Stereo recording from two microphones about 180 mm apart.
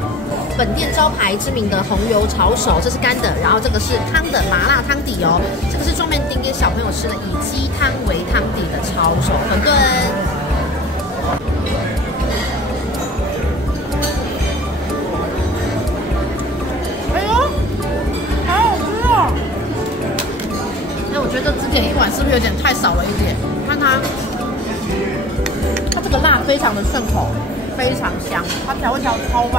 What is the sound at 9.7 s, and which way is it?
Speech, 65° left (ahead or behind).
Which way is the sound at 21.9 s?
75° left (ahead or behind).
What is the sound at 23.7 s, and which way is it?
Music, 75° left (ahead or behind).